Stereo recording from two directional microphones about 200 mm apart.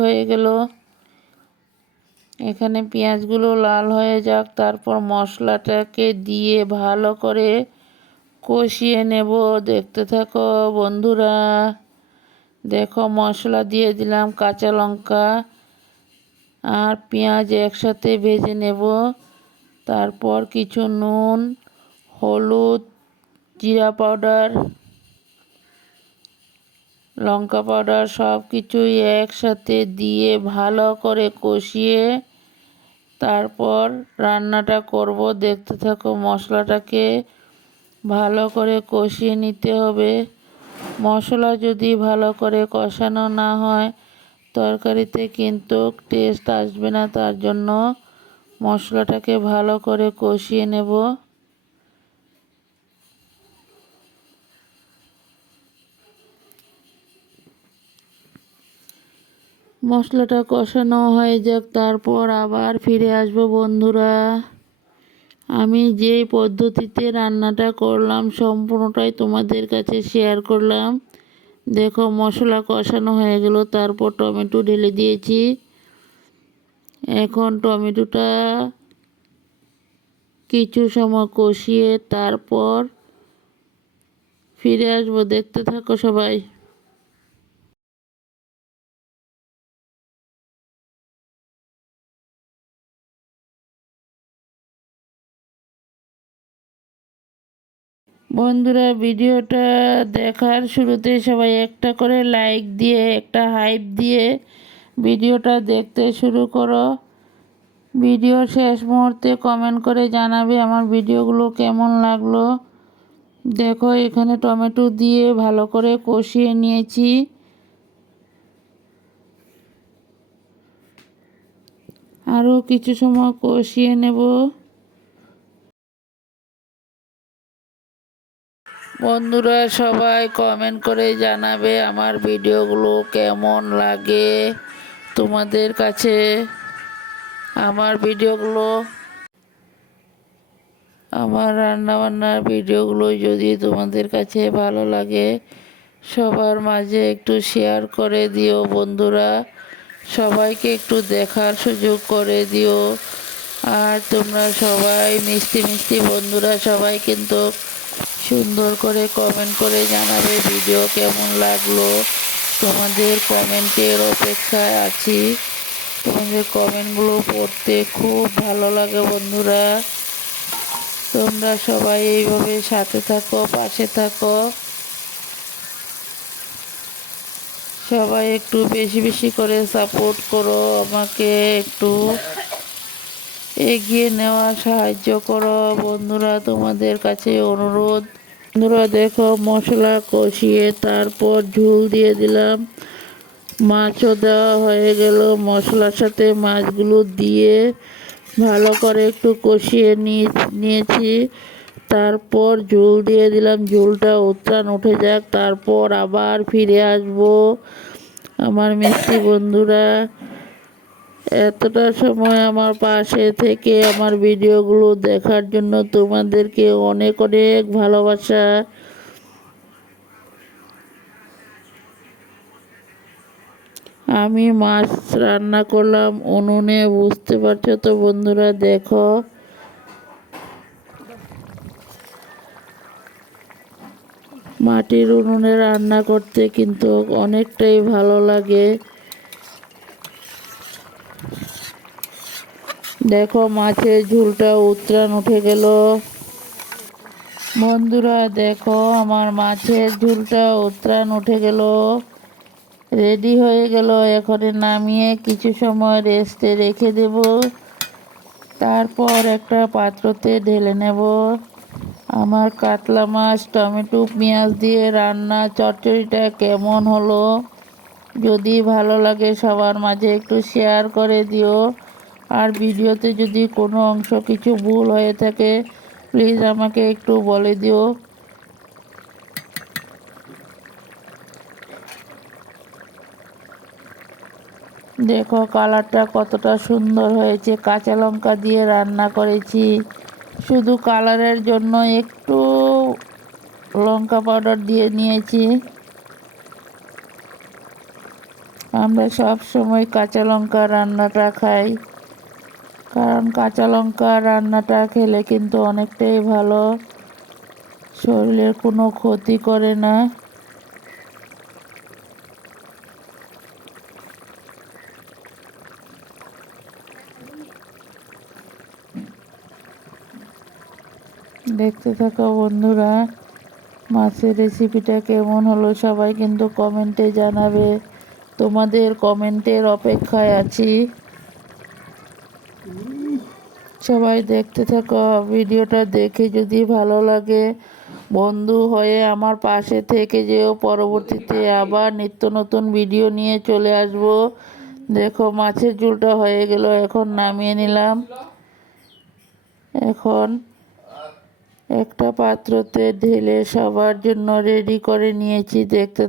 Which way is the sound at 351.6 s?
40° right (ahead or behind).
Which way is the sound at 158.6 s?
55° left (ahead or behind).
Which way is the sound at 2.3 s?
35° right (ahead or behind).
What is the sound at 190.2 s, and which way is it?
Speech, 55° right (ahead or behind).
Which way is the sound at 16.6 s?
35° right (ahead or behind).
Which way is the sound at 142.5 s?
50° left (ahead or behind).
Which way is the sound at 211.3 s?
55° right (ahead or behind).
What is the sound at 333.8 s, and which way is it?
Speech, 40° right (ahead or behind).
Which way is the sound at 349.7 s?
40° right (ahead or behind).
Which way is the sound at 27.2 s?
30° right (ahead or behind).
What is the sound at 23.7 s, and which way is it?
Speech, 35° right (ahead or behind).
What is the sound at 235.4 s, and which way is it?
Speech, 60° right (ahead or behind).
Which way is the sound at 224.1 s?
45° right (ahead or behind).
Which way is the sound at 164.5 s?
50° left (ahead or behind).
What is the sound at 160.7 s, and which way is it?
Speech, 55° left (ahead or behind).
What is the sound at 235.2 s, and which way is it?
Speech, 40° right (ahead or behind).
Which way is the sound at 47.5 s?
30° right (ahead or behind).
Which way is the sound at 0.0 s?
30° right (ahead or behind).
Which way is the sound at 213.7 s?
50° right (ahead or behind).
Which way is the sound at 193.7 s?
55° right (ahead or behind).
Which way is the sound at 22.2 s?
35° right (ahead or behind).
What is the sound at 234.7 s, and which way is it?
Speech, 60° right (ahead or behind).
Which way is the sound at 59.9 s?
30° right (ahead or behind).